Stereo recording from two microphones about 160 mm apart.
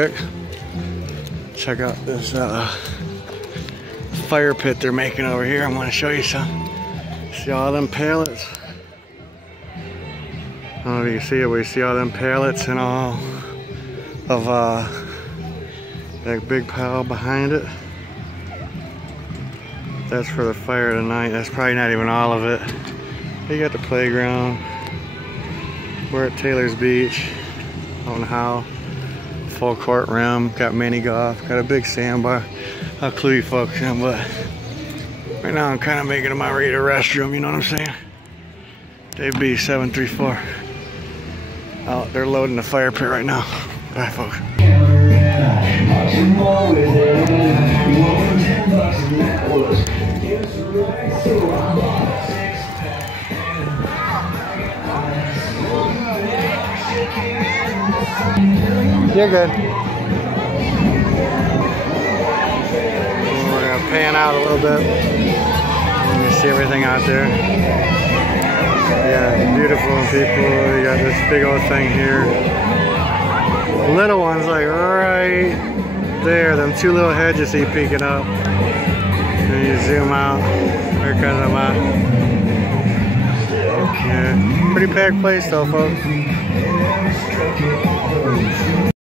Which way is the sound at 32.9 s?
5° right (ahead or behind).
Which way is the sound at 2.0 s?
30° right (ahead or behind).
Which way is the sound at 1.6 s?
15° right (ahead or behind).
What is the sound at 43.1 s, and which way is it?
Speech, 5° left (ahead or behind).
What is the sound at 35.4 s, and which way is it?
A man's voice, centre (ahead or behind).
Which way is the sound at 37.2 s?
15° left (ahead or behind).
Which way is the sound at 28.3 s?
10° right (ahead or behind).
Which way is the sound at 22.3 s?
5° left (ahead or behind).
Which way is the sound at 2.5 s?
5° right (ahead or behind).